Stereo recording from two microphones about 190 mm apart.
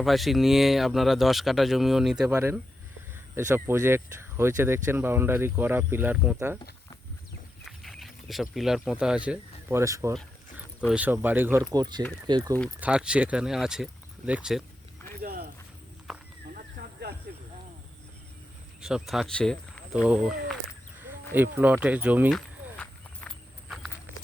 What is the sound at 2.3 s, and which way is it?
Speech, 15° right (ahead or behind).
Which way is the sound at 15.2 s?
50° right (ahead or behind).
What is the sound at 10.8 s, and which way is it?
Speech, 5° right (ahead or behind).